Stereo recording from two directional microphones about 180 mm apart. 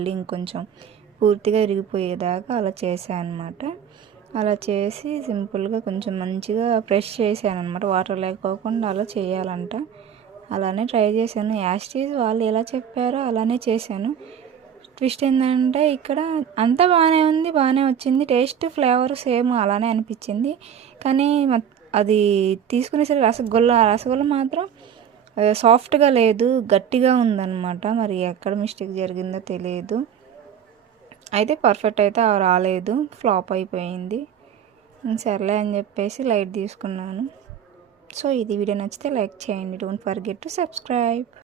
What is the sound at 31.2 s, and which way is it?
Speech, 35° right (ahead or behind).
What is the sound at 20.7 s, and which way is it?
Speech, 35° right (ahead or behind).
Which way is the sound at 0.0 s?
30° right (ahead or behind).